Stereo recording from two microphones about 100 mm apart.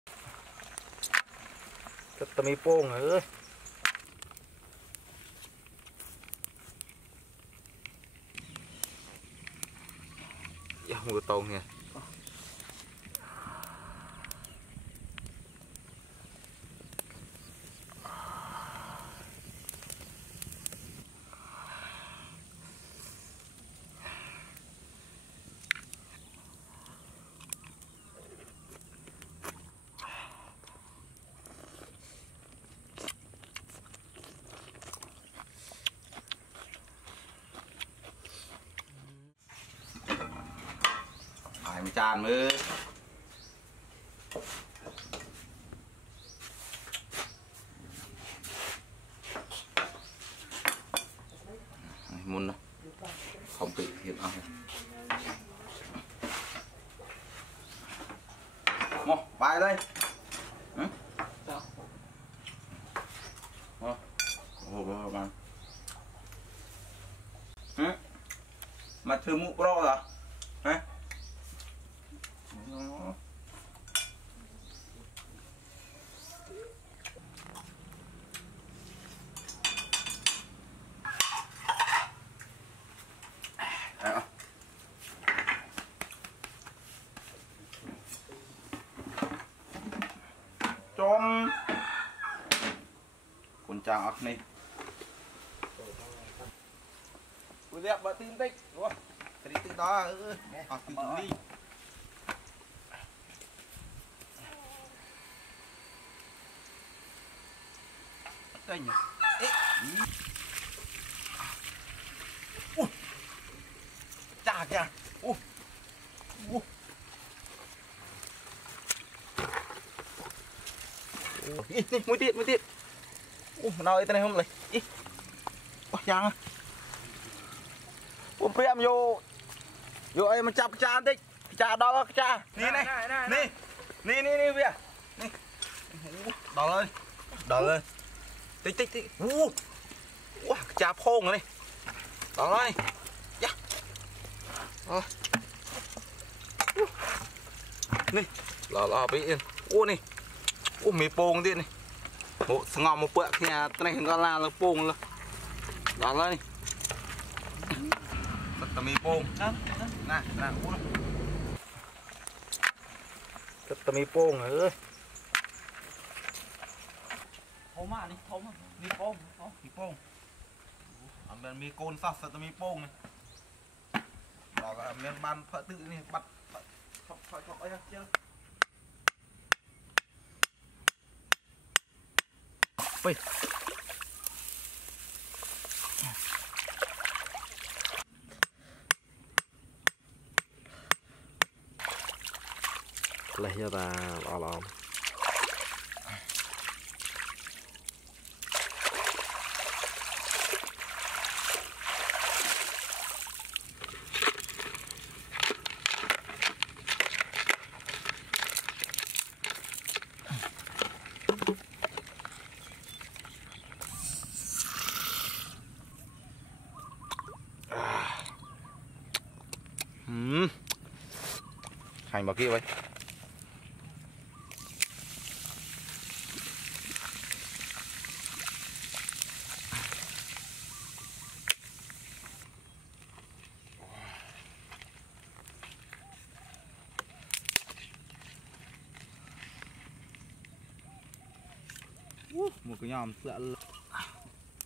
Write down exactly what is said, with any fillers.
ก็ตะมีโป้งเอ้ยอย่ามือตรงเนี่ยจานมือมุนนะคอมปิเห็นเอาหมดไปเลยโอ้โหมามาถือมุกรอเหรอฮะจมคุณจางอักนี่กูเรียกบะตีนติ๊กรู้ป่ะตีนติ๊กđóเออเอาตีนนี่cái gì ui chà kìa ui ui đi đi mũi tiết mũi tiết ui nào đây này không lấy đi ôi chàng à ôm phèm vô vô ai mà chọc cha tích cha đó cha nè này nè nè nè nè bây nè đỏ lên đỏ lên tích tích tích u wow chà phong rồi này đó này dạ rồi nè là là bị u này u mì pong đi này một ngòm một bữa thì này con là là pong luôn đó này tầm mì pong nè nè u tầm mì pong ơi thôm à đi thôm à mì pong mì pong anh bên mì côn sao sợ mì pong này đó là miền ban phật tự này bắt phật phật phật ấy chưa ui lấy cho ta lò lò hành vào kia vậy một cái nhòm sợ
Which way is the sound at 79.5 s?
Centre (ahead or behind).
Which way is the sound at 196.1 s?
5° right (ahead or behind).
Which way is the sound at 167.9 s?
5° right (ahead or behind).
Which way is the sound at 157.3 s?
15° left (ahead or behind).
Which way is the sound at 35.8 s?
45° right (ahead or behind).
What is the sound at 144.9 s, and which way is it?
Speech, 5° left (ahead or behind).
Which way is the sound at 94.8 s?
10° left (ahead or behind).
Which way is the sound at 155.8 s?
5° left (ahead or behind).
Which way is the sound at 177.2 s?
15° right (ahead or behind).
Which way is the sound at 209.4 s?
5° left (ahead or behind).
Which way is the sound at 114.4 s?
Centre (ahead or behind).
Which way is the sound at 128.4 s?
30° left (ahead or behind).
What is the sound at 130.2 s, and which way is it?
Speech, 40° left (ahead or behind).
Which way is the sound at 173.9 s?
5° right (ahead or behind).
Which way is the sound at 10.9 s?
20° right (ahead or behind).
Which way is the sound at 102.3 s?
5° right (ahead or behind).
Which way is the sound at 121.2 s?
15° left (ahead or behind).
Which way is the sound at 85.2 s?
Centre (ahead or behind).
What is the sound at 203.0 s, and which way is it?
Trickle, 20° right (ahead or behind).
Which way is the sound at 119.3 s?
10° left (ahead or behind).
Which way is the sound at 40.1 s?
10° left (ahead or behind).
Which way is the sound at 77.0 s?
20° left (ahead or behind).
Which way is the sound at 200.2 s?
Centre (ahead or behind).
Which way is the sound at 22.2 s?
25° right (ahead or behind).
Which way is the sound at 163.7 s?
15° right (ahead or behind).